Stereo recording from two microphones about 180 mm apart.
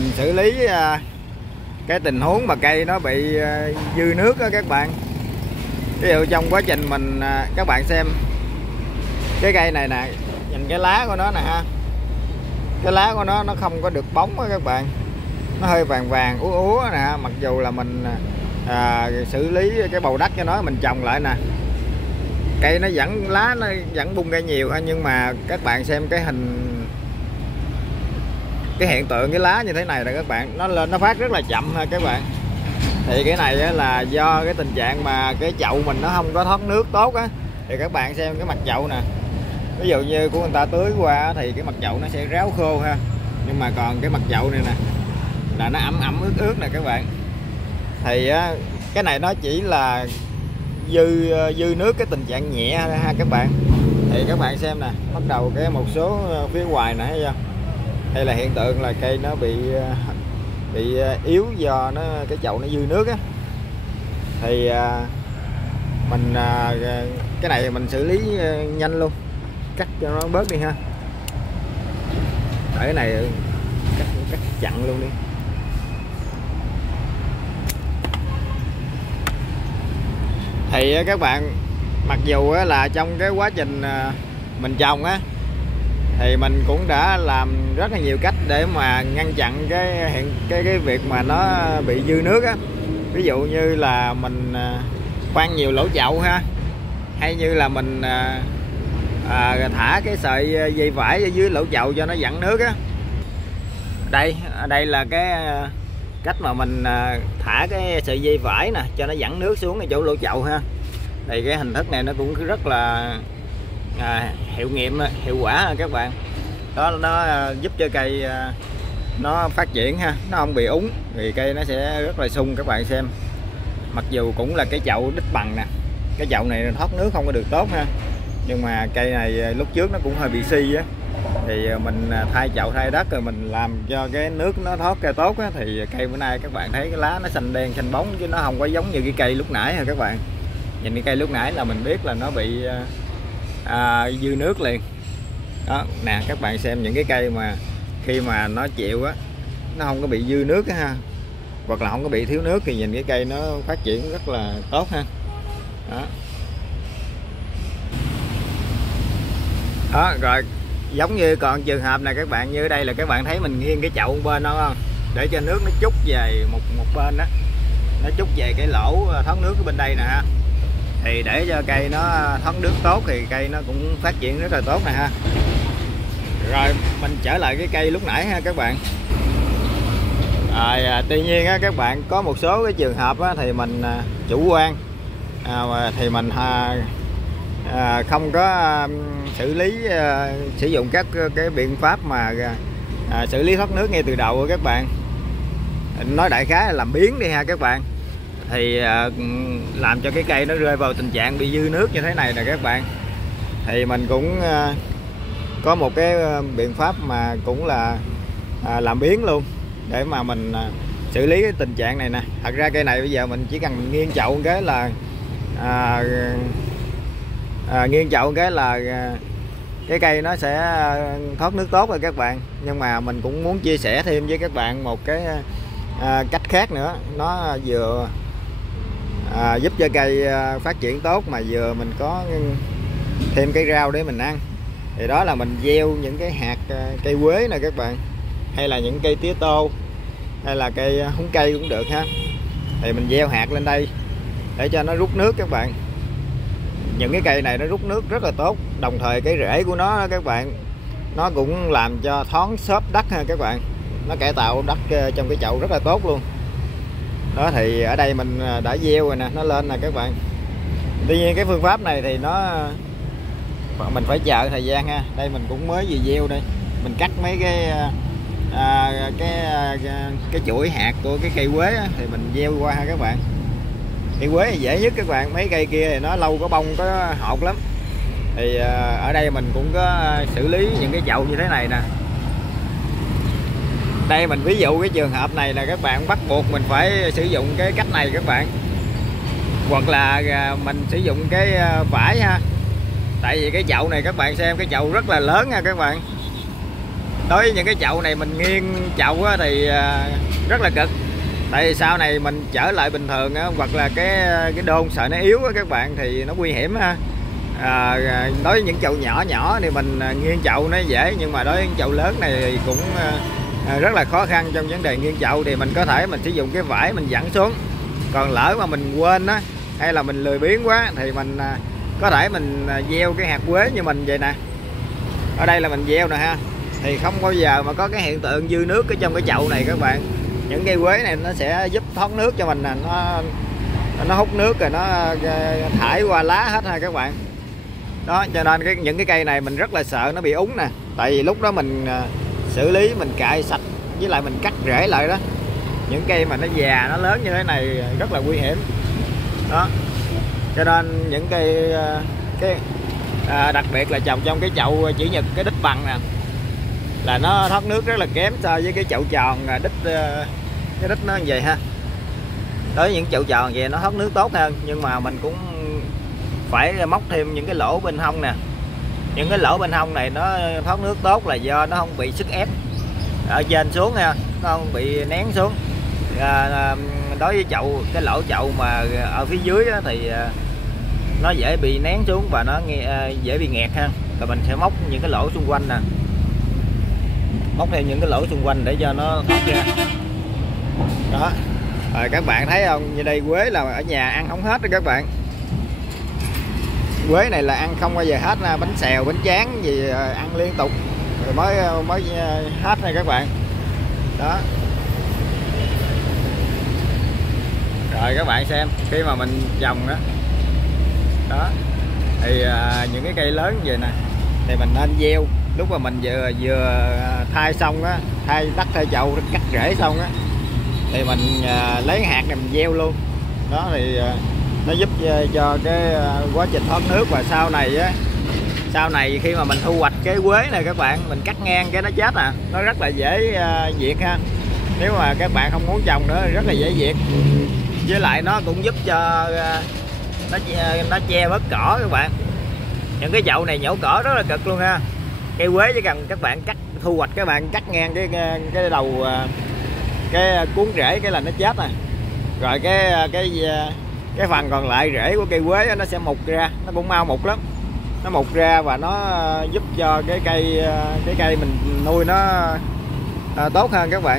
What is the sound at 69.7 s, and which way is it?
Speech, 10° left (ahead or behind).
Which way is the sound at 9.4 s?
10° left (ahead or behind).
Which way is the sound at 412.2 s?
10° left (ahead or behind).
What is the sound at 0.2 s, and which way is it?
Speech, 10° right (ahead or behind).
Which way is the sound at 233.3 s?
15° left (ahead or behind).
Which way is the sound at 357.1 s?
Centre (ahead or behind).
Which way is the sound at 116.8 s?
Centre (ahead or behind).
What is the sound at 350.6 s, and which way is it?
Speech, 15° left (ahead or behind).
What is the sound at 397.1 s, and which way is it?
Speech, centre (ahead or behind).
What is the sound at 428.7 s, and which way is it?
Speech, centre (ahead or behind).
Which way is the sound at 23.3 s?
5° left (ahead or behind).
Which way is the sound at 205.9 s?
10° left (ahead or behind).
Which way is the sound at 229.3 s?
15° left (ahead or behind).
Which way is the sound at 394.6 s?
Centre (ahead or behind).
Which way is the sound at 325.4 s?
Centre (ahead or behind).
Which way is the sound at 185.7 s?
5° left (ahead or behind).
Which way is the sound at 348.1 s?
10° left (ahead or behind).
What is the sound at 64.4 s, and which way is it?
Speech, 10° left (ahead or behind).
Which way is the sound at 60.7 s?
5° left (ahead or behind).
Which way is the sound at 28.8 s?
5° left (ahead or behind).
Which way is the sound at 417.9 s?
5° left (ahead or behind).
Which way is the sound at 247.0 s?
10° left (ahead or behind).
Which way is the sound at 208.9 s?
10° left (ahead or behind).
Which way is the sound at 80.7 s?
Centre (ahead or behind).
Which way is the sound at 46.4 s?
Centre (ahead or behind).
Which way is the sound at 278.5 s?
5° left (ahead or behind).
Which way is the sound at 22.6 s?
5° left (ahead or behind).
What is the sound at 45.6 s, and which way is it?
Speech, centre (ahead or behind).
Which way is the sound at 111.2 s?
Centre (ahead or behind).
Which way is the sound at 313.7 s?
Centre (ahead or behind).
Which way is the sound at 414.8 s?
Centre (ahead or behind).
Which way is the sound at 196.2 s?
15° left (ahead or behind).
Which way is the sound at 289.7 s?
Centre (ahead or behind).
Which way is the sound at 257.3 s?
5° left (ahead or behind).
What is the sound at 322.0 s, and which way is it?
Speech, 5° left (ahead or behind).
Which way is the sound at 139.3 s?
5° left (ahead or behind).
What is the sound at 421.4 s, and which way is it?
Speech, centre (ahead or behind).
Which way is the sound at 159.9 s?
5° left (ahead or behind).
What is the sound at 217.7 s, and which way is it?
Speech, 10° left (ahead or behind).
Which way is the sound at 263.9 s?
5° left (ahead or behind).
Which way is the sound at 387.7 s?
5° right (ahead or behind).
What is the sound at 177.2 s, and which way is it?
Speech, 5° right (ahead or behind).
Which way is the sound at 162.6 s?
10° left (ahead or behind).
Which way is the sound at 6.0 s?
5° left (ahead or behind).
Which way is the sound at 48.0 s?
5° left (ahead or behind).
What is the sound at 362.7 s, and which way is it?
Speech, centre (ahead or behind).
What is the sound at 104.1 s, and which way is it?
Speech, centre (ahead or behind).